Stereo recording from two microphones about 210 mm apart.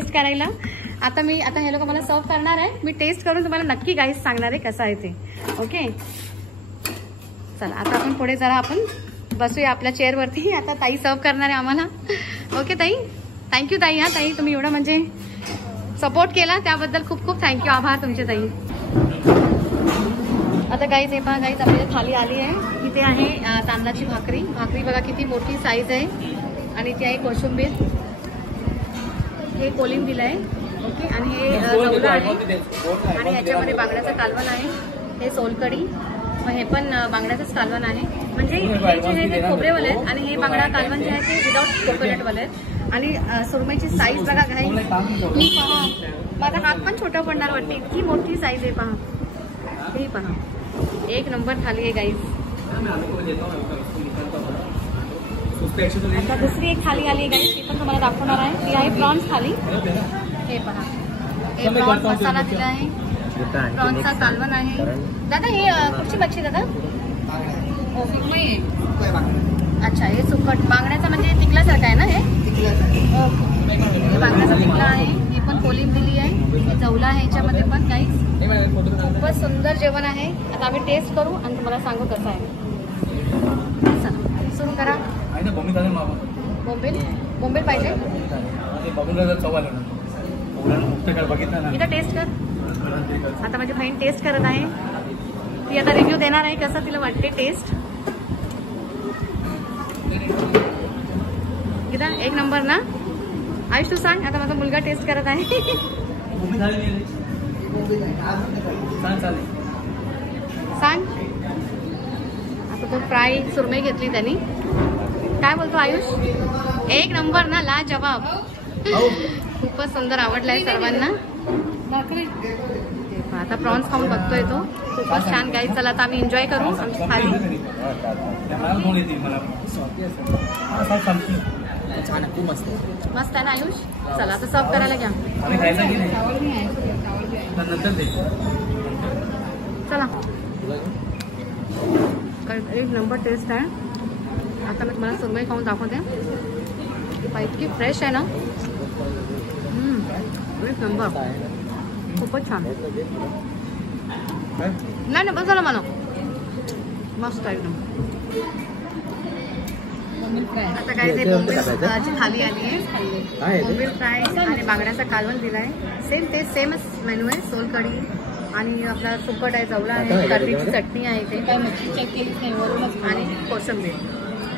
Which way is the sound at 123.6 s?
5° right (ahead or behind).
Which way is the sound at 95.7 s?
5° right (ahead or behind).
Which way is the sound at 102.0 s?
5° right (ahead or behind).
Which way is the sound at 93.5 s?
10° right (ahead or behind).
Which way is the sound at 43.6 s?
15° right (ahead or behind).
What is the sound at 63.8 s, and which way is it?
Speech, 25° right (ahead or behind).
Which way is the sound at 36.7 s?
5° right (ahead or behind).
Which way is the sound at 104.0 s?
10° right (ahead or behind).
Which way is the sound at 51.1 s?
5° right (ahead or behind).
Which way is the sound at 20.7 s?
Centre (ahead or behind).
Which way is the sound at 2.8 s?
15° right (ahead or behind).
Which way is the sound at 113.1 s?
5° right (ahead or behind).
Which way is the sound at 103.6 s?
10° right (ahead or behind).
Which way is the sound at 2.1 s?
55° right (ahead or behind).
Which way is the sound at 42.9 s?
10° right (ahead or behind).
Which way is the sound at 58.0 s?
10° right (ahead or behind).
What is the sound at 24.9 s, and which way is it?
A woman's voice, centre (ahead or behind).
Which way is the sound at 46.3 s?
10° right (ahead or behind).